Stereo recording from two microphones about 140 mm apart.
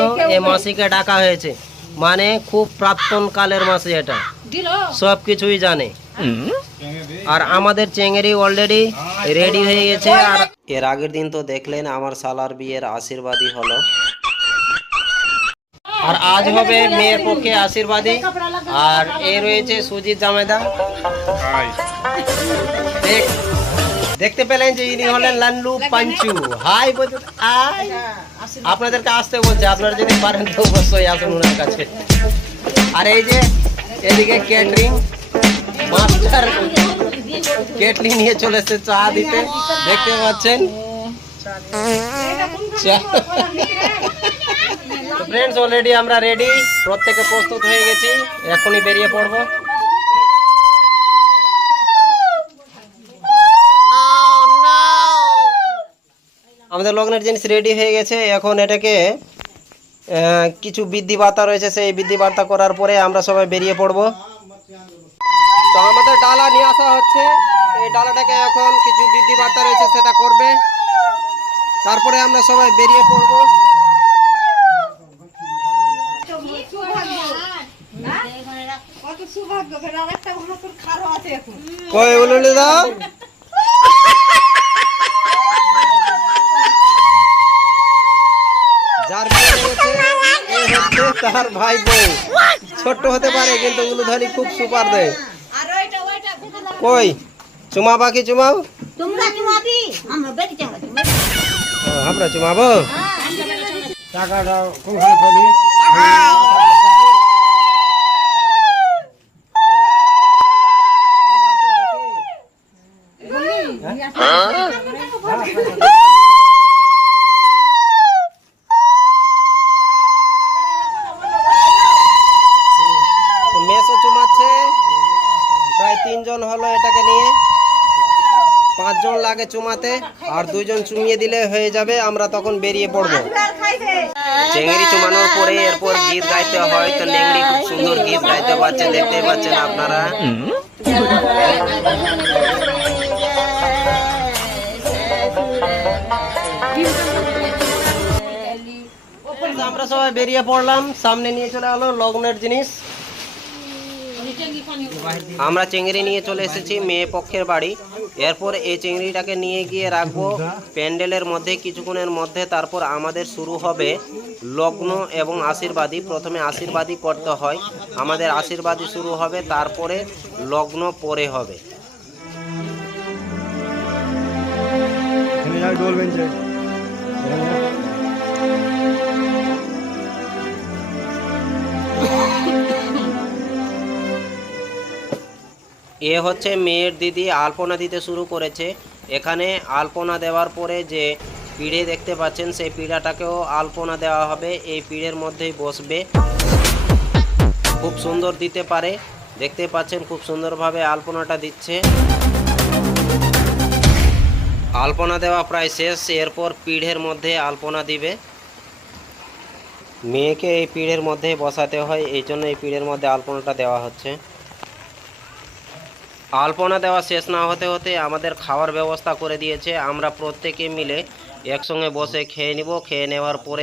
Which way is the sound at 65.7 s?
Centre (ahead or behind).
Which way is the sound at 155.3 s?
Centre (ahead or behind).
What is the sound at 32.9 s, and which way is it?
A woman's voice, 20° right (ahead or behind).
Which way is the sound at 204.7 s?
Centre (ahead or behind).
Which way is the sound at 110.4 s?
10° right (ahead or behind).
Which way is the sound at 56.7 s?
10° right (ahead or behind).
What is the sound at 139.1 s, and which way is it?
A man's voice, centre (ahead or behind).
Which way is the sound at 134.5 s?
Centre (ahead or behind).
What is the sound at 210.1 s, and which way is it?
Speech, centre (ahead or behind).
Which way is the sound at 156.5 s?
Centre (ahead or behind).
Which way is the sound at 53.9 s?
Centre (ahead or behind).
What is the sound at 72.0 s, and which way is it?
Speech, centre (ahead or behind).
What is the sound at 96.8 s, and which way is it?
Speech, centre (ahead or behind).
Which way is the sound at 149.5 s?
10° left (ahead or behind).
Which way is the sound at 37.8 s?
25° right (ahead or behind).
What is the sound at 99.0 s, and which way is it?
A child's voice, 15° right (ahead or behind).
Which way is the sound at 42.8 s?
90° right.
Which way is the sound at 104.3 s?
45° right (ahead or behind).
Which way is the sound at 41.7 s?
Centre (ahead or behind).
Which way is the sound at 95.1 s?
90° right.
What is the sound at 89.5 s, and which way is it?
Speech, centre (ahead or behind).